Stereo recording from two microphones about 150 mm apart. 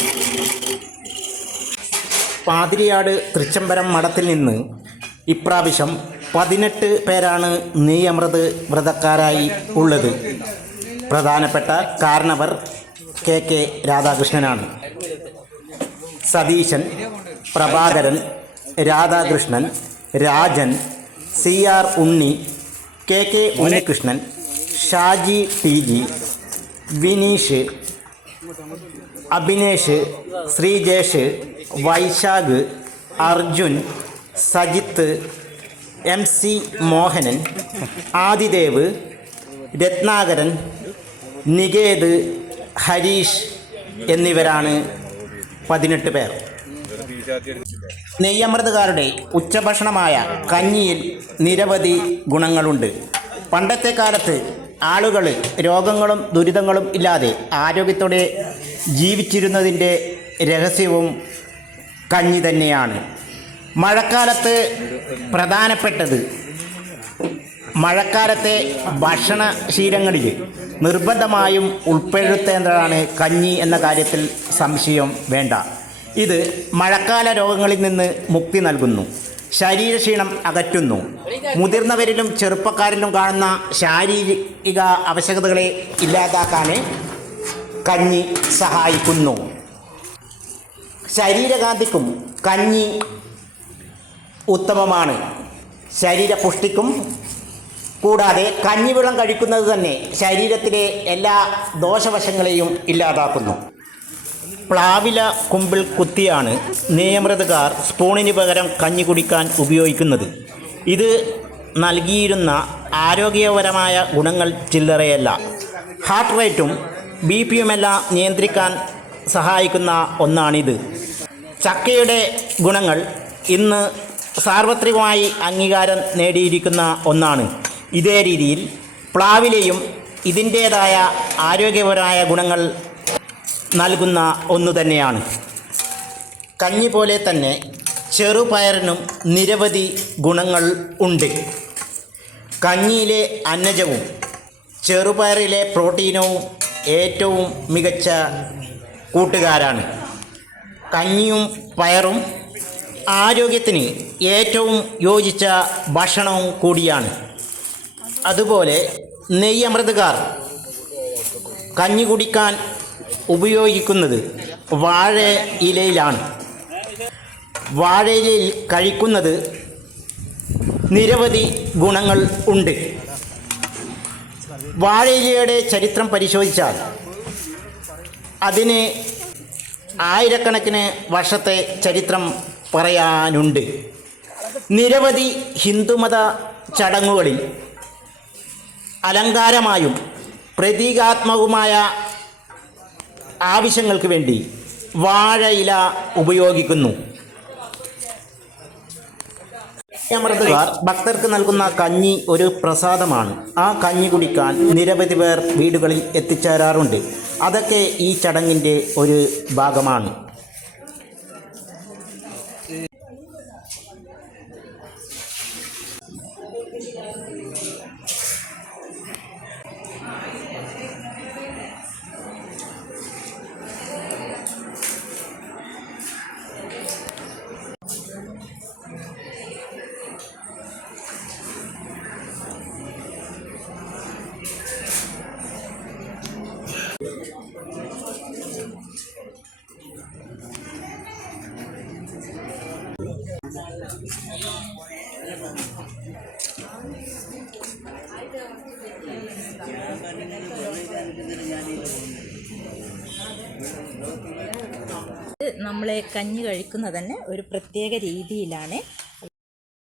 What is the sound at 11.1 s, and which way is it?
A man's voice, 15° right (ahead or behind).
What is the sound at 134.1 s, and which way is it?
Speech, 15° right (ahead or behind).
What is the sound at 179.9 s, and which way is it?
A man's voice, 15° right (ahead or behind).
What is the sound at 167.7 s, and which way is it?
A man's voice, 15° right (ahead or behind).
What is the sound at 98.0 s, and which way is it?
A man's voice, 25° right (ahead or behind).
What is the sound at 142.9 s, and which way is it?
A man's voice, 10° right (ahead or behind).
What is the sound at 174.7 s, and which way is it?
A man's voice, 10° right (ahead or behind).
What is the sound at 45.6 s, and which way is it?
Speech, 10° right (ahead or behind).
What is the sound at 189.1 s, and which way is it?
Speech, 15° right (ahead or behind).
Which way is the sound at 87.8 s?
20° right (ahead or behind).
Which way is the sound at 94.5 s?
20° right (ahead or behind).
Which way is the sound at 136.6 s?
10° right (ahead or behind).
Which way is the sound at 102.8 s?
75° right (ahead or behind).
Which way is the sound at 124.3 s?
10° right (ahead or behind).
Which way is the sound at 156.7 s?
15° right (ahead or behind).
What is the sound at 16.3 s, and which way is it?
A man's voice, 20° right (ahead or behind).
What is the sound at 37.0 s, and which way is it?
Speech, 15° right (ahead or behind).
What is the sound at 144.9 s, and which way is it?
A man's voice, 5° right (ahead or behind).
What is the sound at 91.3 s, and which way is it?
A man's voice, 20° right (ahead or behind).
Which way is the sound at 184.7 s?
15° right (ahead or behind).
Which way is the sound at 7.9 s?
10° right (ahead or behind).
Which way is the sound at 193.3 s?
20° right (ahead or behind).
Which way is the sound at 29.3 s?
20° right (ahead or behind).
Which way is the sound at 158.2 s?
10° right (ahead or behind).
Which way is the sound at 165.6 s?
10° right (ahead or behind).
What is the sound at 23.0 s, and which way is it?
Speech, 20° right (ahead or behind).